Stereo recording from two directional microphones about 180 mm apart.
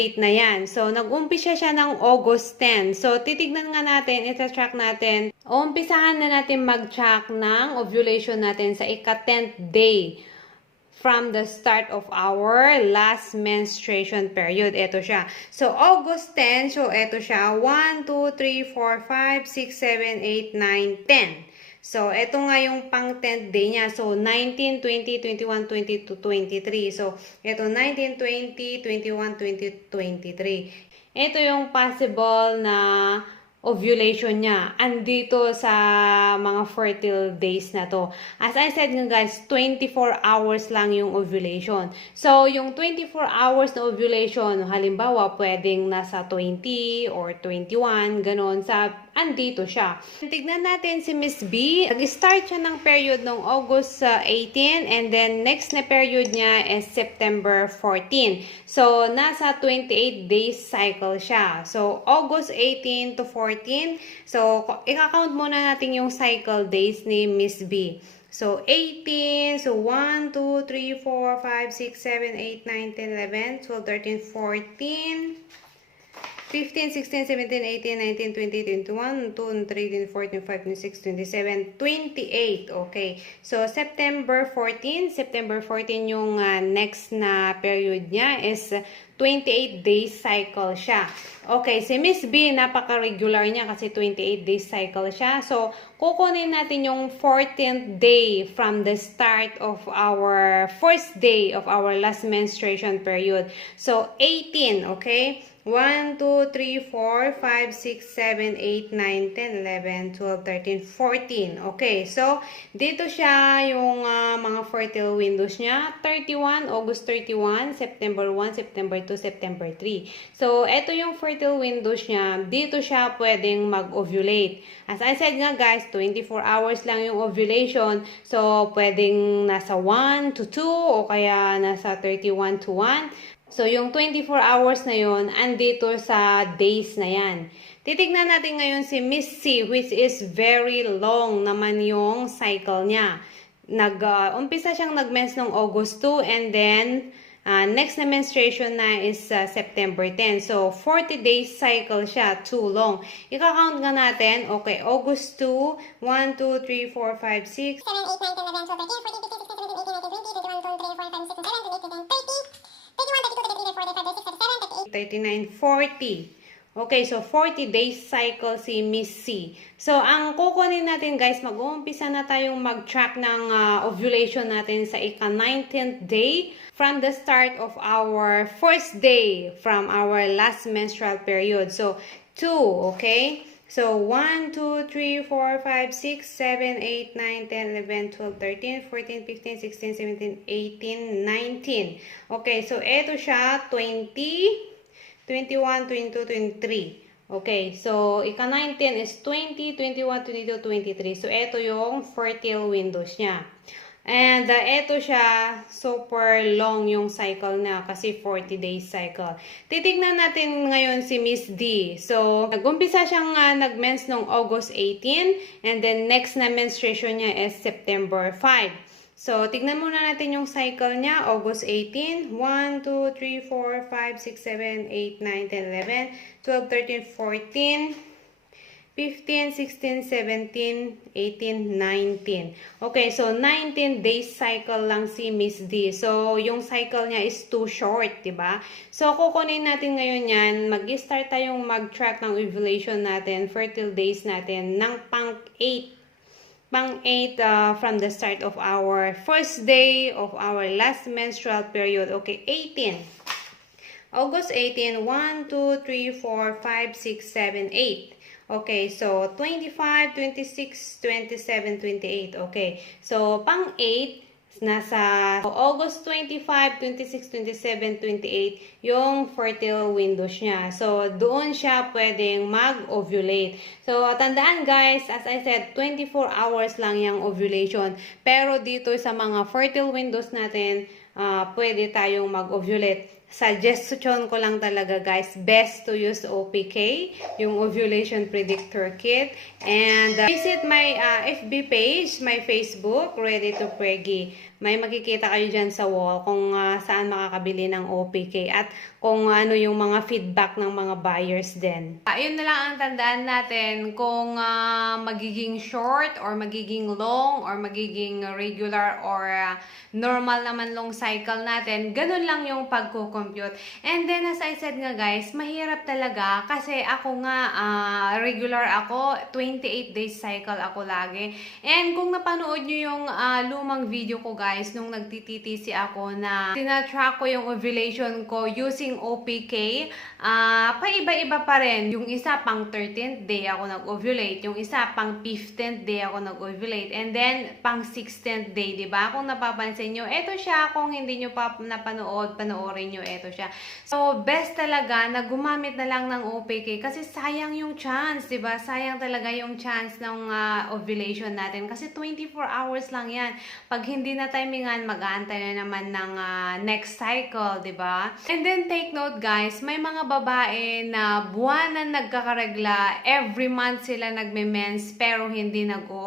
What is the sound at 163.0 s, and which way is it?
Gargling, 25° left (ahead or behind).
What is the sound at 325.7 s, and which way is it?
A woman's voice, centre (ahead or behind).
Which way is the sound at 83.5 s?
45° left (ahead or behind).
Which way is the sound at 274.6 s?
30° left (ahead or behind).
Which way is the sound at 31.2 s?
30° left (ahead or behind).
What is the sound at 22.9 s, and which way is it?
A woman's voice, 50° left (ahead or behind).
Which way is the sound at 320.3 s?
Centre (ahead or behind).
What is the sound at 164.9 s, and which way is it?
A woman's voice, 45° left (ahead or behind).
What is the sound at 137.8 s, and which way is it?
A woman's voice, 40° left (ahead or behind).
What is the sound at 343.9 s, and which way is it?
A woman's voice, 5° left (ahead or behind).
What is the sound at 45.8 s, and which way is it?
A woman's voice, 30° left (ahead or behind).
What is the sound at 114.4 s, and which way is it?
A woman's voice, 40° left (ahead or behind).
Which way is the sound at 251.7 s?
40° left (ahead or behind).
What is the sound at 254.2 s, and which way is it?
A woman's voice, 45° left (ahead or behind).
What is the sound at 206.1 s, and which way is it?
A woman's voice, 35° left (ahead or behind).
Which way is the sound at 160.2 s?
20° left (ahead or behind).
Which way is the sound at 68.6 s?
50° left (ahead or behind).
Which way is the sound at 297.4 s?
40° left (ahead or behind).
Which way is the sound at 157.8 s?
20° left (ahead or behind).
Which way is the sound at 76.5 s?
50° left (ahead or behind).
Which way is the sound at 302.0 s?
Centre (ahead or behind).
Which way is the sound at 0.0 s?
40° left (ahead or behind).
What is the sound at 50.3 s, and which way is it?
A woman's voice, 40° left (ahead or behind).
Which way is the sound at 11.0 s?
25° left (ahead or behind).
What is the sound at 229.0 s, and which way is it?
A woman's voice, 45° left (ahead or behind).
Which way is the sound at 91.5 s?
40° left (ahead or behind).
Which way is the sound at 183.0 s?
40° left (ahead or behind).